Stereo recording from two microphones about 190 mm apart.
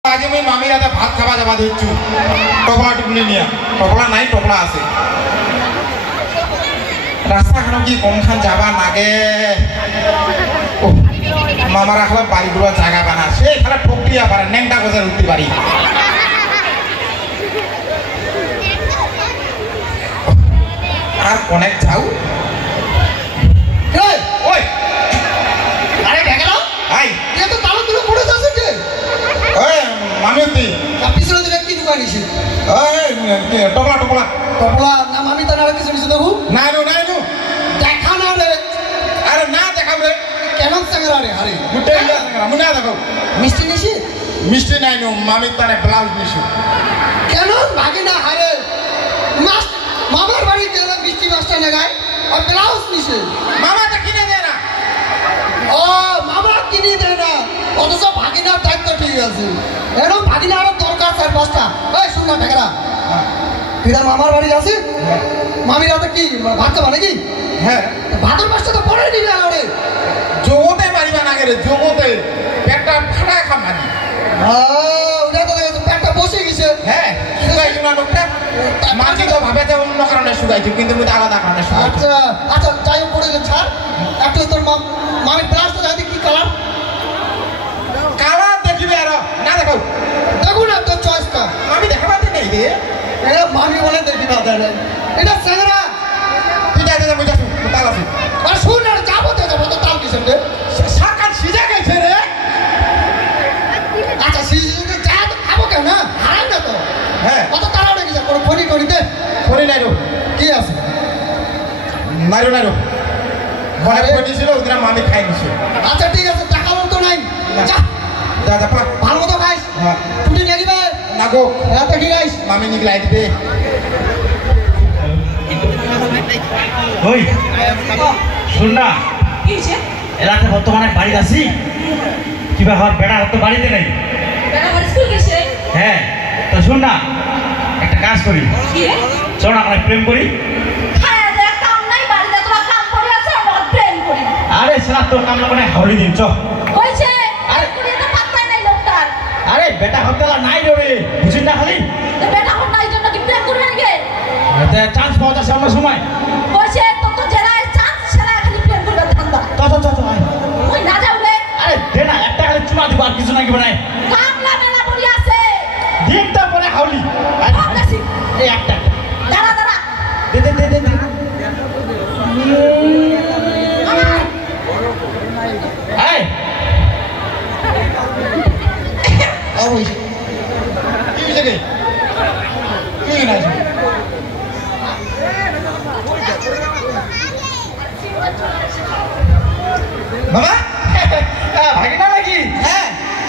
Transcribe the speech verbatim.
आज मैं मामी रात भात खावा जावा देचु टपला टुकनी निया टपला नहीं टपला आसे रास्ता खानो की कम खान जावा नागे मामा राखला बारी बुआ जागा बना से खाला ठोकटिया पारे नेंगटा गजर उठती बारी आर कनेक्ट जाऊ ओए ओए अरे ढेकलो हाय ये तो तालो तुलो पड़े जासे के ओए मामी ती पिछले दिन की दुकान इसी ओए टपला टपला टपला ना मामी ता नाले किसी देखो ना नो ना नो देखा ना रे अरे ना देखा रे केमन संगरा रे अरे मुटे ना संगरा मुना देखो मिष्टी निशी मिष्टी ना नो मामी ता ने ब्लाउज निशु केमन भागे ना अरे मास मामार बाड़ी गेला मिष्टी मास्टर लगाए और ब्लाउज निशे मामा ता किने देना ओ मामा किने देना অথচ ভাগিনার দায়িত্ব ঠিক আছে এরকম ভাগিনার দরকার চার পাঁচটা এই শুন না ঢেকরা তুই মামার বাড়ি যাচ্ছিস মামি রাতে কি ভাত খাবা নাকি হ্যাঁ ভাতের পাঁচটা তো পরে নিবি আরে জগতে মারিবা না গেলে জগতে পেটটা ফাটা খামানি হ্যাঁ ওটা তো পেটটা বসে গেছে হ্যাঁ শুকাইছো না ডক্টর মাঝে তো ভাবে যে অন্য কারণে শুকাইছো কিন্তু আমি আলাদা কারণে শুকাইছো আচ্ছা আচ্ছা যাই পড়ে গেল ছাড় একটু তোর মামি ব্লাউজটা যাই কি কালার काला देखिबे आरो ना देखो देखो ना तो चॉइस का मामी देखाबाते नहीं दे ए मामी बोले देखिबा दे এটা संगरा তুই যা যা বুঝাছু তাল আছে আর শুন আর যাবো তো যাবো তো তাল কিছেন রে সাকান সিজা গেছে রে আচ্ছা সিজা যা তো খাবো কেন না হারাম না তো হ্যাঁ কত তাড়াড়ে গেছে কোন ফনি টনিতে ফনি নাই রো কি আছে নাইরো নাইরো মনে ফনি ছিল ওদিন মামি খাই নিছে আচ্ছা ঠিক আছে দেখাবো তো নাই যা যা যা পা ভালো মতো খাইস হ্যাঁ তুমি নেগিবে নাগো রাতে কি গাইস মামি নিগলাই দিবে ওই শুন না কি হইছে এলাতে বর্তমানে বাড়ি আছি কিবা হর বেড়া হতে বাড়িতে নাই বেড়া বাড়ি স্কুল গেছে হ্যাঁ তো শুন না একটা কাজ করি কি চল আমরা প্রেম করি হ্যাঁ যে কাম নাই বাড়িতে তোরা কাম করে আছে আমরা প্রেম করি আরে সারা তো কাম না হরি দিন চ হইছে अरे बेटा होतेला নাই রে বুঝিন না খালি তো বেটা হন নাই জন্য কি প্রেম করবে নাকি এতে চান্স পাওয়া যায় সামনে সময় কইছে তো তো জেরা চান্স সেরা খালি প্রেম করবে ঠান্ডা তো তো তো ওই না যাও রে আরে দে না একটা খালি চুমা দিব আর কিছু না কি বানাই কামলা মেলা পড়ি আছে দিনটা পরে হাউলি আছি এই একটা দাঁড়া দাঁড়া দে দে দে দে এই ওই কি জায়গায় কি না আছে বাবা হ্যাঁ ভাগিনা নাকি হ্যাঁ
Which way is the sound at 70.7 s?
25° right (ahead or behind).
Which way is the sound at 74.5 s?
25° right (ahead or behind).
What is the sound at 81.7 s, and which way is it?
Speech, 30° right (ahead or behind).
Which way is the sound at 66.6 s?
25° right (ahead or behind).